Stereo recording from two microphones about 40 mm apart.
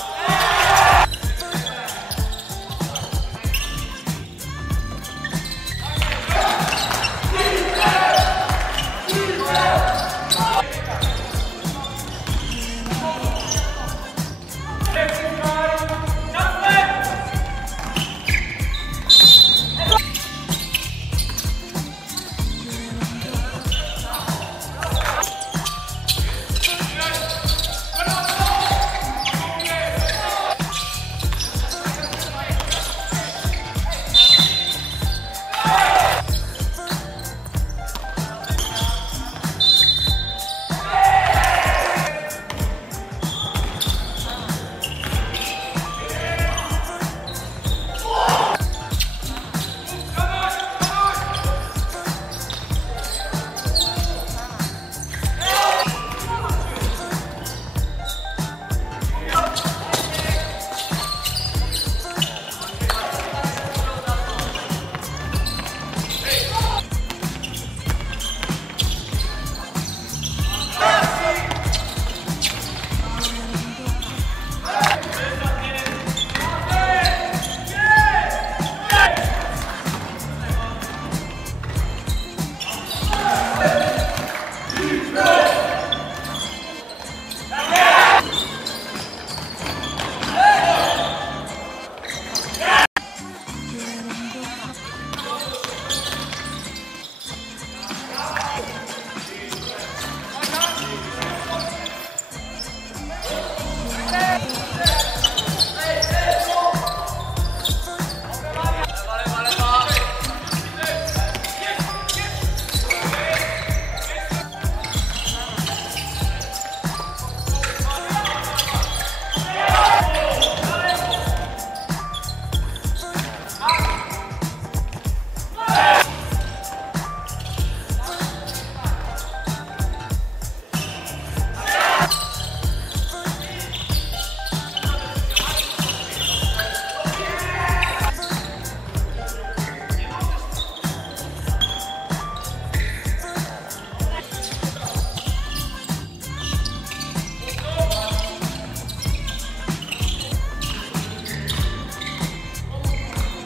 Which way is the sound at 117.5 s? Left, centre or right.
Right.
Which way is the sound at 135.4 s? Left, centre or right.
Right.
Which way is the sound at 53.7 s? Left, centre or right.
Centre.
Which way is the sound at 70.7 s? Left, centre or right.
Centre.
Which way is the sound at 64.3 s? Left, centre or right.
Centre.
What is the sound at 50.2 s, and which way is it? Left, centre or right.
Basketball bounce, centre.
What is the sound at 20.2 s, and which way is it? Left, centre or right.
Music, right.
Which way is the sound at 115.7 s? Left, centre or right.
Centre.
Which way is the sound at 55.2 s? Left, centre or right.
Centre.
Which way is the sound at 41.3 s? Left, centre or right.
Centre.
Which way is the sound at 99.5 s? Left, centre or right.
Centre.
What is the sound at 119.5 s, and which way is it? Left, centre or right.
Basketball bounce, centre.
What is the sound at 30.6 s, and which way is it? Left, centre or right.
Music, centre.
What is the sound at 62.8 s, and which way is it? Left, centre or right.
Music, centre.